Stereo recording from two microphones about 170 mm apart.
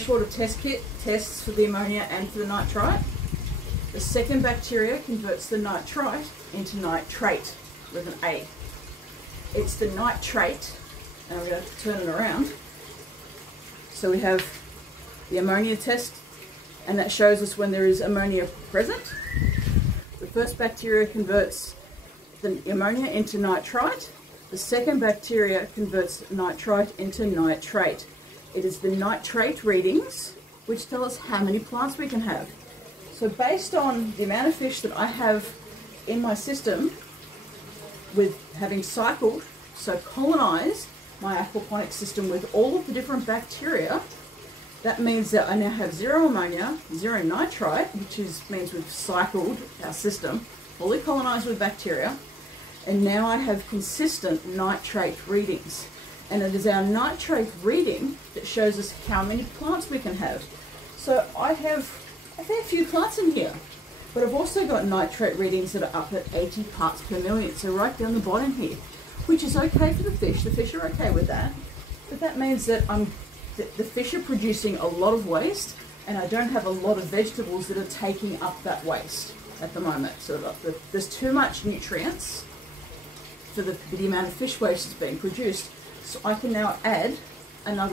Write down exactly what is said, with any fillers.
Water test kit tests for the ammonia and for the nitrite. The second bacteria converts the nitrite into nitrate with an A. It's the nitrate, and we're going to turn it around. So we have the ammonia test, and that shows us when there is ammonia present. The first bacteria converts the ammonia into nitrite. The second bacteria converts nitrite into nitrate. It is the nitrate readings which tell us how many plants we can have. So based on the amount of fish that I have in my system, with having cycled, so colonized my aquaponics system with all of the different bacteria, that means that I now have zero ammonia, zero nitrite, which is, means we've cycled our system, fully colonized with bacteria, and now I have consistent nitrate readings. And it is our nitrate reading that shows us how many plants we can have. So I have a fair few plants in here, but I've also got nitrate readings that are up at eighty parts per million, so right down the bottom here, which is okay for the fish. The fish are okay with that, but that means that I'm, that the fish are producing a lot of waste, and I don't have a lot of vegetables that are taking up that waste at the moment. So there's too much nutrients for the, the amount of fish waste that's being produced. So I can now add another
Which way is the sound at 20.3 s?
15° left (ahead or behind).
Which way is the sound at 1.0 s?
20° left (ahead or behind).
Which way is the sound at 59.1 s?
25° left (ahead or behind).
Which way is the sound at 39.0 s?
20° left (ahead or behind).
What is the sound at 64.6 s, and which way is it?
Speech, 25° left (ahead or behind).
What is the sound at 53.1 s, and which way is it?
Speech, 20° left (ahead or behind).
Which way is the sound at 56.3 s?
20° left (ahead or behind).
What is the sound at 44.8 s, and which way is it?
Speech, 20° left (ahead or behind).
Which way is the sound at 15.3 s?
20° left (ahead or behind).